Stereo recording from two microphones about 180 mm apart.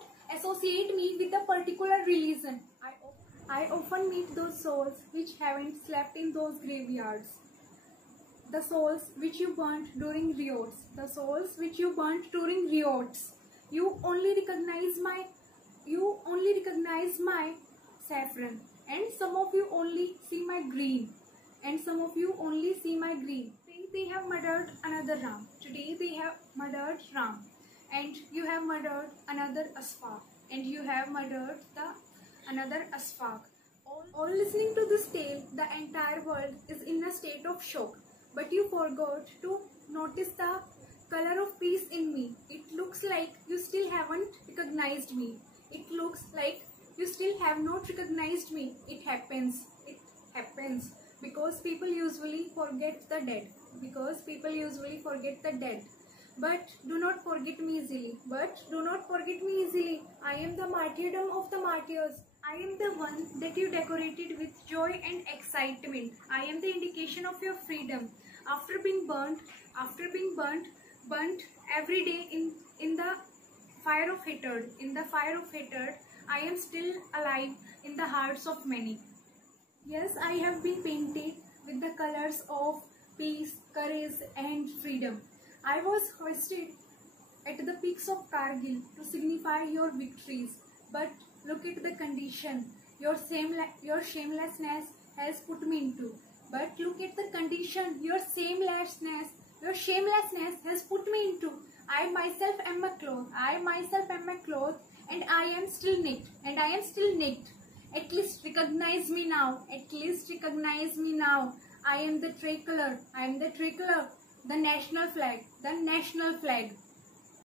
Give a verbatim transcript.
associate me with a particular religion. I, I often meet those souls which haven't slept in those graveyards. The souls which you burnt during riots. The souls which you burnt during riots. You only recognize my, you only recognize my saffron, and some of you only see my green, and some of you only see my green. They, they have murdered another Ram. Today they have murdered Ram, and you have murdered another Asfaq, and you have murdered the another Asfaq. All, all listening to this tale, the entire world is in a state of shock. But you forgot to notice the color of peace in me. It looks like you still haven't recognized me. It looks like you still have not recognized me. It happens. It happens. Because people usually forget the dead. Because people usually forget the dead. But do not forget me easily. But do not forget me easily. I am the martyrdom of the martyrs. I am the one that you decorated with joy and excitement. I am the indication of your freedom. After being burnt, after being burnt, burnt every day in, in the fire of hatred, in the fire of hatred, I am still alive in the hearts of many. Yes, I have been painted with the colors of peace, courage and freedom. I was hoisted at the peaks of Kargil to signify your victories. But look at the condition your, your shamelessness has put me into. But look at the condition your shamelessness, your shamelessness has put me into. I myself am a cloth. I myself am a cloth, and I am still naked. And I am still naked. At least recognize me now. At least recognize me now. I am the tricolor. I am the tricolor. The national flag. The national flag.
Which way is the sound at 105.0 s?
20° right (ahead or behind).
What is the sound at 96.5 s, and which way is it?
A woman's voice, 20° right (ahead or behind).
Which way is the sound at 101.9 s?
20° right (ahead or behind).